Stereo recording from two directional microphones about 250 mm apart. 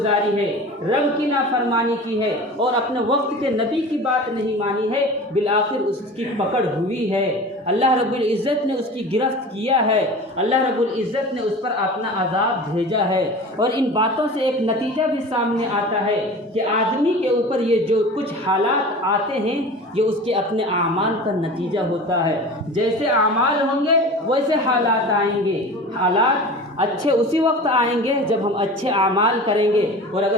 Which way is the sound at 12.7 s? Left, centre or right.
Centre.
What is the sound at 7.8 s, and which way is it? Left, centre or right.
A man's voice, right.